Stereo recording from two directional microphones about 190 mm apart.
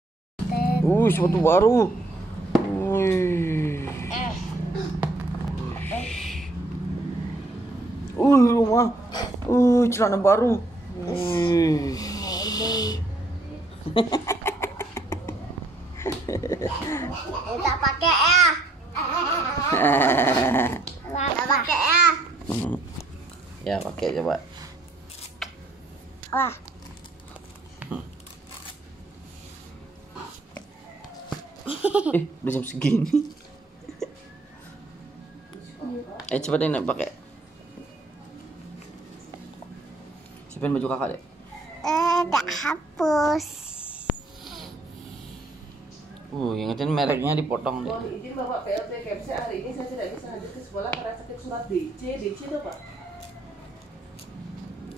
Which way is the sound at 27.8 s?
10° right (ahead or behind).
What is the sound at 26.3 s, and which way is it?
Dog, 15° left (ahead or behind).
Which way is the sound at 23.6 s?
Centre (ahead or behind).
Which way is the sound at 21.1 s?
40° left (ahead or behind).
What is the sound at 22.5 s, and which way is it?
Dog, 10° left (ahead or behind).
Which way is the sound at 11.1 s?
25° left (ahead or behind).